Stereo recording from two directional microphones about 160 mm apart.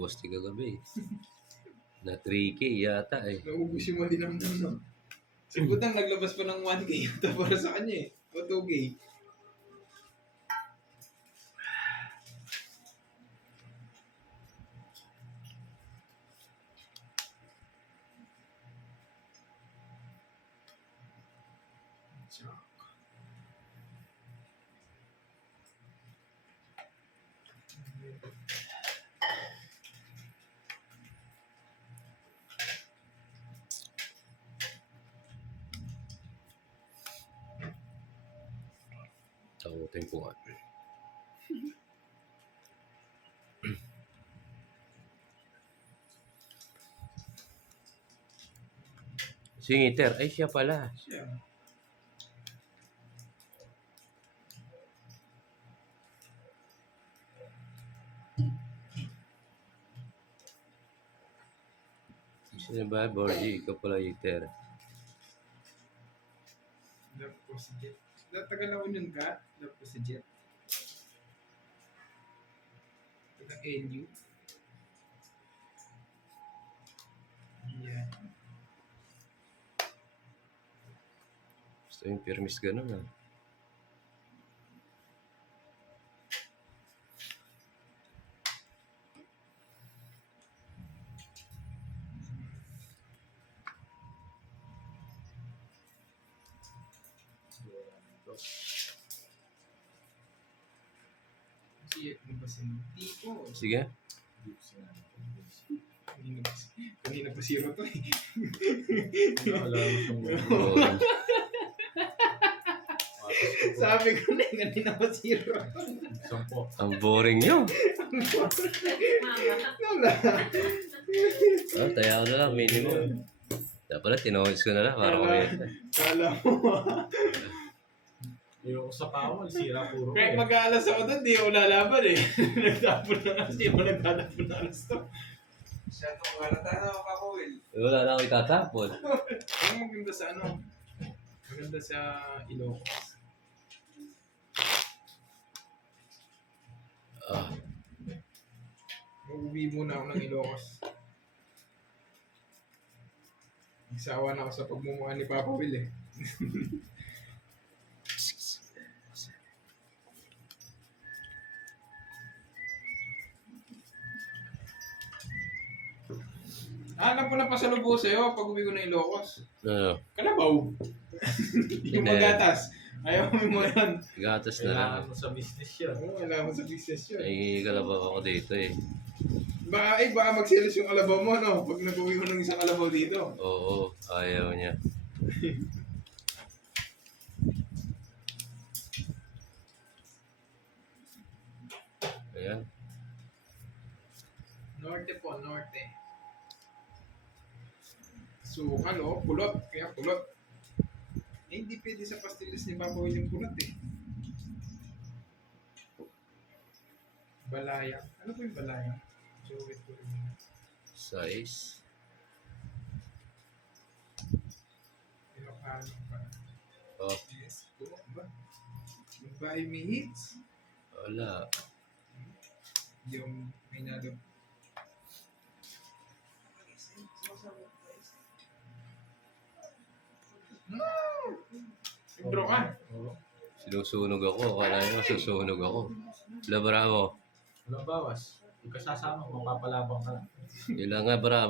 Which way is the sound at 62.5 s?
90° right.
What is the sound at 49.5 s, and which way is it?
Speech, 90° right.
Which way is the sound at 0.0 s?
80° right.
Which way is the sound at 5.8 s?
40° left (ahead or behind).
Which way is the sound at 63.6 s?
90° right.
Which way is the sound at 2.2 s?
90° right.